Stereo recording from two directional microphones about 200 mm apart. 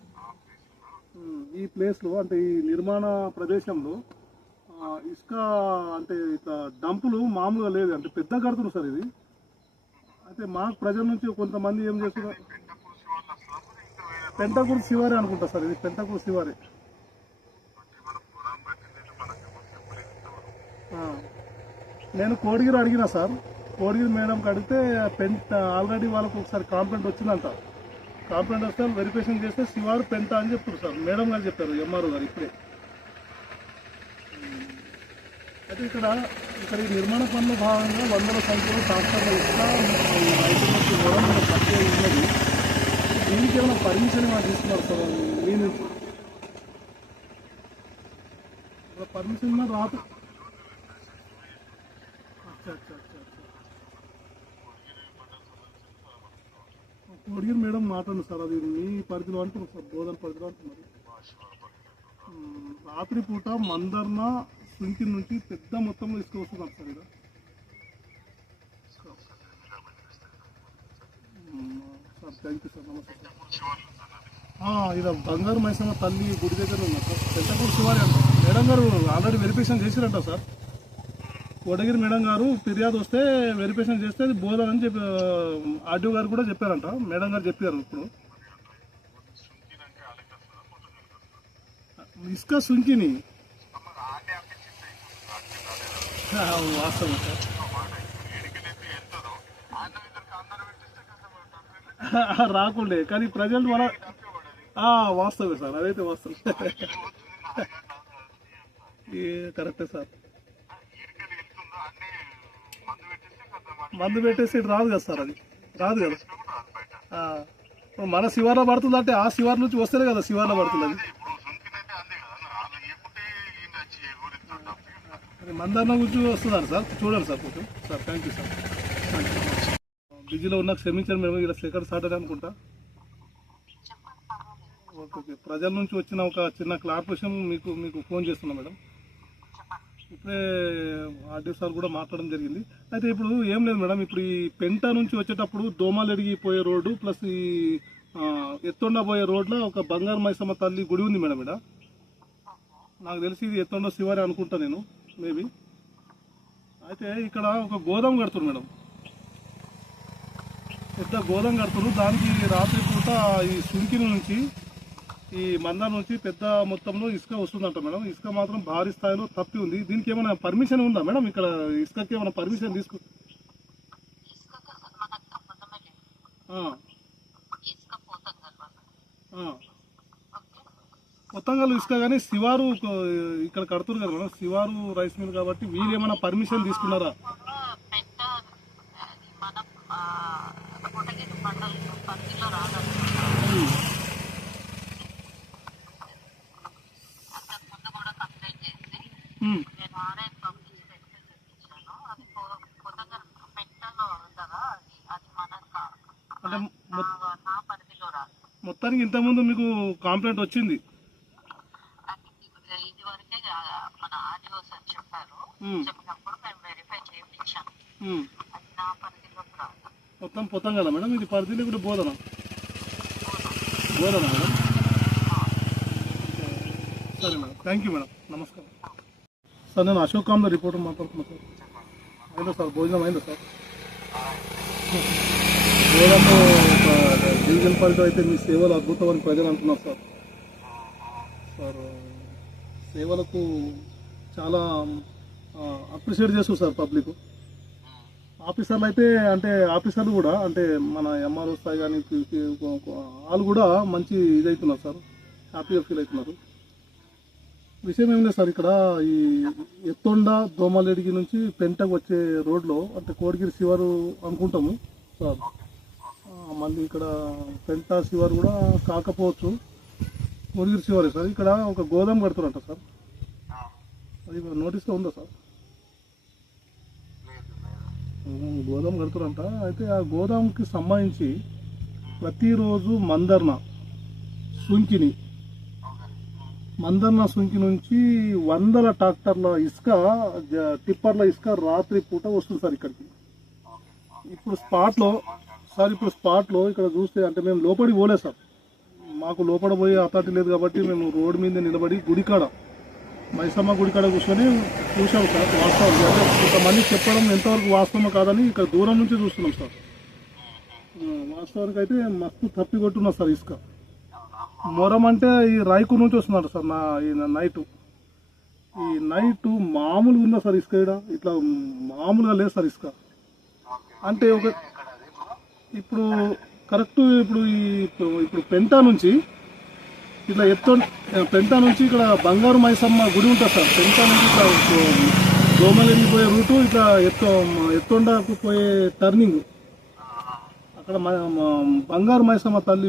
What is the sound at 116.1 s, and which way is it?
Chicken, 10° right (ahead or behind).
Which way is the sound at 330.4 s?
15° right (ahead or behind).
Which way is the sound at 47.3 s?
50° left (ahead or behind).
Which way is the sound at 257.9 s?
20° right (ahead or behind).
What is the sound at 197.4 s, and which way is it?
Goose, 15° right (ahead or behind).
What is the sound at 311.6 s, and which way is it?
Speech, 10° right (ahead or behind).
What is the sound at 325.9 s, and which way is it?
Speech, 10° right (ahead or behind).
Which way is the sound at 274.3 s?
10° right (ahead or behind).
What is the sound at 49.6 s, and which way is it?
Speech, 15° right (ahead or behind).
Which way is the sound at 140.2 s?
10° right (ahead or behind).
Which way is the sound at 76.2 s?
50° right (ahead or behind).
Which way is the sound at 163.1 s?
10° right (ahead or behind).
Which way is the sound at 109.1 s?
15° right (ahead or behind).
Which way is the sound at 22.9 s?
15° right (ahead or behind).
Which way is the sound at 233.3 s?
55° right (ahead or behind).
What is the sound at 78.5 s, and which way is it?
Speech, 5° right (ahead or behind).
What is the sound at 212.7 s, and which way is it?
Telephone, 10° right (ahead or behind).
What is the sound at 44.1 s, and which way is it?
Speech, 50° left (ahead or behind).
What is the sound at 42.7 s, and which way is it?
Vehicle, 45° left (ahead or behind).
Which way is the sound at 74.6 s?
15° right (ahead or behind).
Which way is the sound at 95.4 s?
50° right (ahead or behind).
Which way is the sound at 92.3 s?
15° right (ahead or behind).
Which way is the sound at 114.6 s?
15° right (ahead or behind).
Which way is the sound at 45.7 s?
50° left (ahead or behind).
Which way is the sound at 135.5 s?
10° right (ahead or behind).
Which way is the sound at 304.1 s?
40° left (ahead or behind).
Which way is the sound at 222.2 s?
50° right (ahead or behind).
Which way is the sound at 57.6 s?
15° right (ahead or behind).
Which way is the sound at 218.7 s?
5° right (ahead or behind).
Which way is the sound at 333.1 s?
50° right (ahead or behind).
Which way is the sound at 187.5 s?
15° right (ahead or behind).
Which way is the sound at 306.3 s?
45° right (ahead or behind).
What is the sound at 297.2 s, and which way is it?
Speech, 15° right (ahead or behind).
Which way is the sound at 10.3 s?
5° right (ahead or behind).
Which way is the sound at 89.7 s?
10° right (ahead or behind).